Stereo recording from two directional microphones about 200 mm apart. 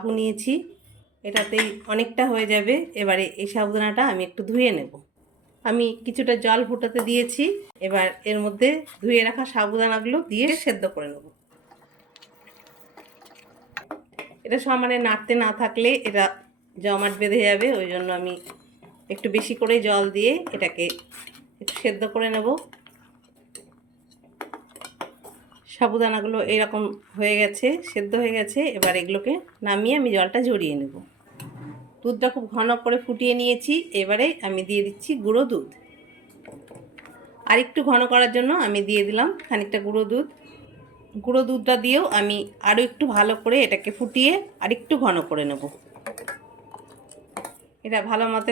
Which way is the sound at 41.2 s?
30° right (ahead or behind).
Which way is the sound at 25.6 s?
35° right (ahead or behind).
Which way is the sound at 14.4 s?
35° right (ahead or behind).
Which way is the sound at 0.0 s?
35° right (ahead or behind).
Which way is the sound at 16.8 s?
40° right (ahead or behind).